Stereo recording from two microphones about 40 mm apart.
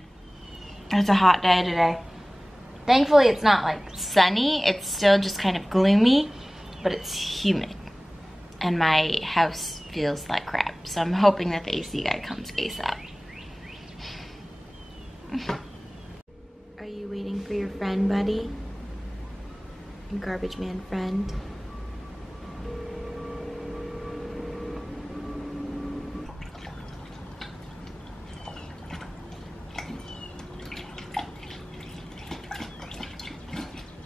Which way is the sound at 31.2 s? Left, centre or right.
Centre.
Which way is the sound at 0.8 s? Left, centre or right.
Centre.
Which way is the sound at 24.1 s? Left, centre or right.
Centre.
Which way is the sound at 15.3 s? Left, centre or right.
Centre.